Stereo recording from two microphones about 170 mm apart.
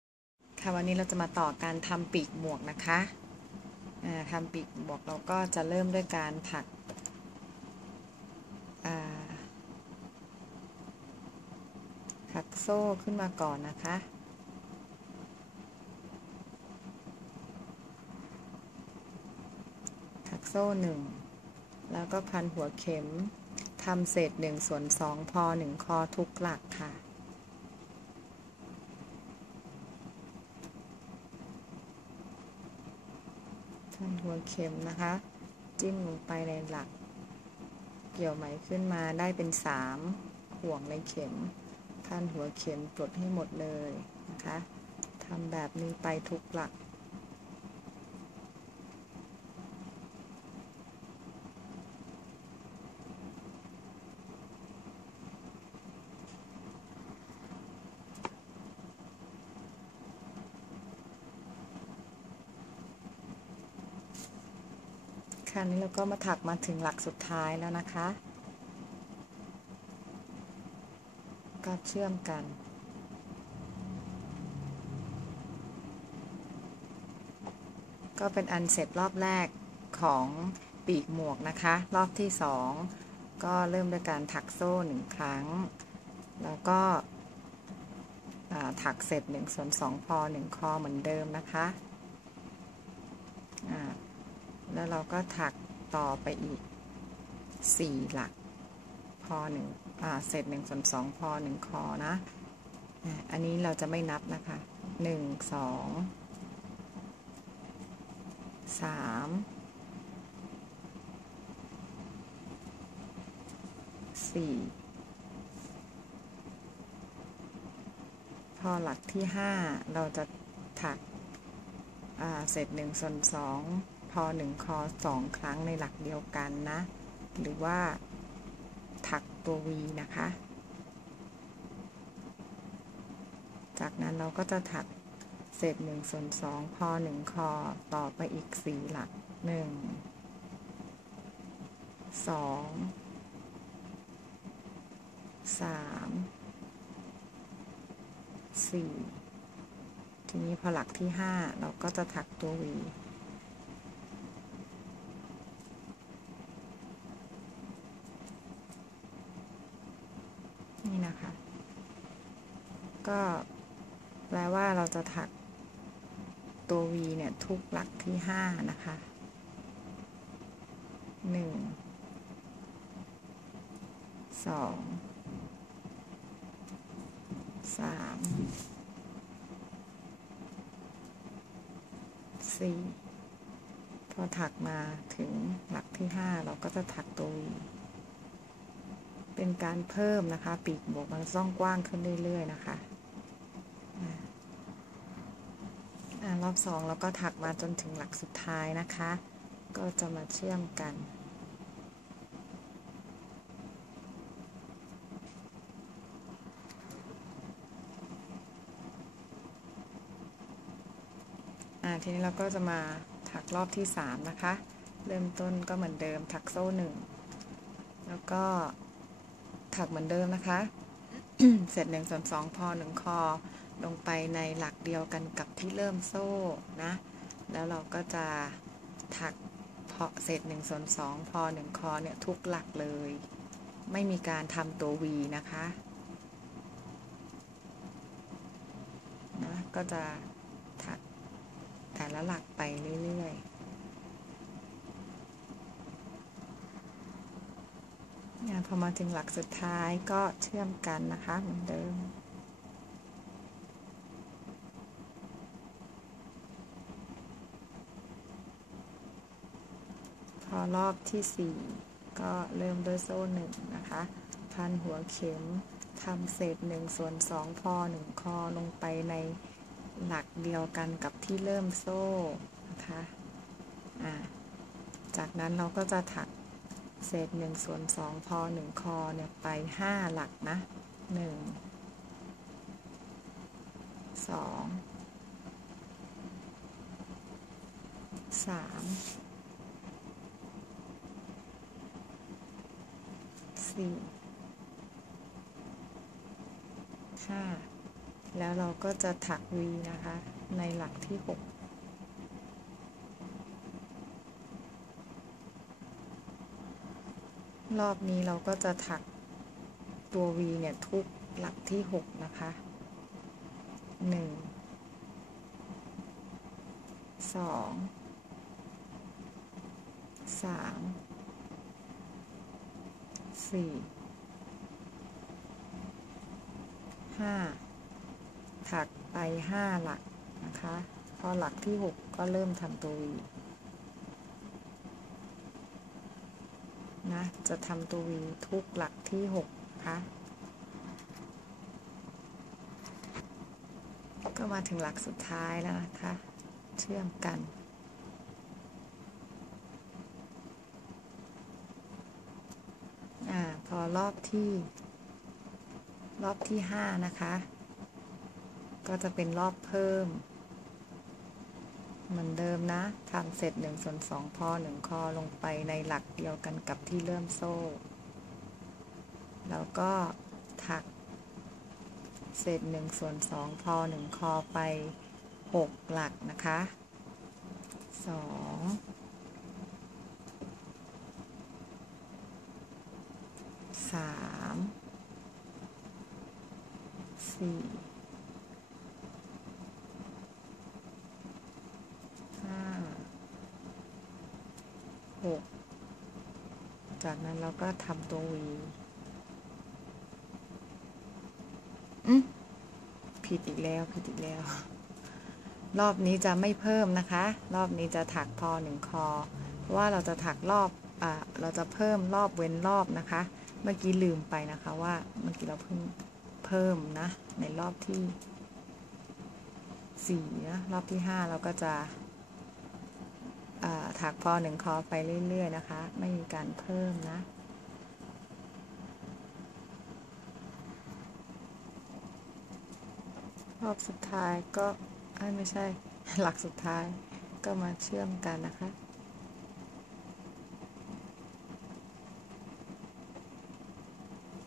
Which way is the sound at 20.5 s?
5° right (ahead or behind).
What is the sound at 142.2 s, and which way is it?
Speech, 10° right (ahead or behind).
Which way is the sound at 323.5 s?
15° right (ahead or behind).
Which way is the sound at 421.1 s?
10° right (ahead or behind).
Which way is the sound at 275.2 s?
10° right (ahead or behind).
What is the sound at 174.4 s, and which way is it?
Speech, 10° right (ahead or behind).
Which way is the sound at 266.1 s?
10° right (ahead or behind).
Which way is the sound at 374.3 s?
5° right (ahead or behind).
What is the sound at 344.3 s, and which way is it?
A woman's voice, 5° right (ahead or behind).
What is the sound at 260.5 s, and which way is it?
A woman's voice, 15° right (ahead or behind).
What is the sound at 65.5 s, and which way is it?
Speech, 10° right (ahead or behind).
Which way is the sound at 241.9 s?
5° right (ahead or behind).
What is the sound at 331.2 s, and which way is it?
Speech, 15° right (ahead or behind).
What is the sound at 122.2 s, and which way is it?
A woman's voice, 10° right (ahead or behind).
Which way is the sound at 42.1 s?
15° right (ahead or behind).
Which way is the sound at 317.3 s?
15° right (ahead or behind).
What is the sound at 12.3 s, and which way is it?
A woman's voice, 10° right (ahead or behind).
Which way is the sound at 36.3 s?
10° right (ahead or behind).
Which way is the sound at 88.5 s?
10° right (ahead or behind).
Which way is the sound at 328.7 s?
10° right (ahead or behind).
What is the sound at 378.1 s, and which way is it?
Speech, 5° right (ahead or behind).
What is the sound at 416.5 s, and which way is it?
Speech, 10° right (ahead or behind).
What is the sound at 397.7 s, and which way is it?
Speech, 5° right (ahead or behind).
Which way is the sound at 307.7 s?
15° right (ahead or behind).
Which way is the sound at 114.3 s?
10° right (ahead or behind).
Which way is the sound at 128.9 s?
10° right (ahead or behind).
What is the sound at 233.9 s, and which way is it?
A woman's voice, 5° right (ahead or behind).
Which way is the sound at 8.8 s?
10° right (ahead or behind).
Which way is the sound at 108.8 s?
10° right (ahead or behind).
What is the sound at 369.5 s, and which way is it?
Speech, 5° right (ahead or behind).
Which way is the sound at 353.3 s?
5° right (ahead or behind).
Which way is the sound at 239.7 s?
5° right (ahead or behind).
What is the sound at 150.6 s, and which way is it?
Speech, 5° right (ahead or behind).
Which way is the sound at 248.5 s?
10° right (ahead or behind).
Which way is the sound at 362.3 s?
5° right (ahead or behind).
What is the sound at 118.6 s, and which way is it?
A woman's voice, 10° right (ahead or behind).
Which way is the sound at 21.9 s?
10° right (ahead or behind).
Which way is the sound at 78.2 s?
10° right (ahead or behind).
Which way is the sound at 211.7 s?
5° right (ahead or behind).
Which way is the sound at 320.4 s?
15° right (ahead or behind).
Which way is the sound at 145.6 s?
5° right (ahead or behind).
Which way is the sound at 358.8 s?
5° right (ahead or behind).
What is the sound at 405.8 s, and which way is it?
Speech, 10° right (ahead or behind).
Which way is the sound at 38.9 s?
5° right (ahead or behind).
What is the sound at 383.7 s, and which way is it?
Speech, 5° right (ahead or behind).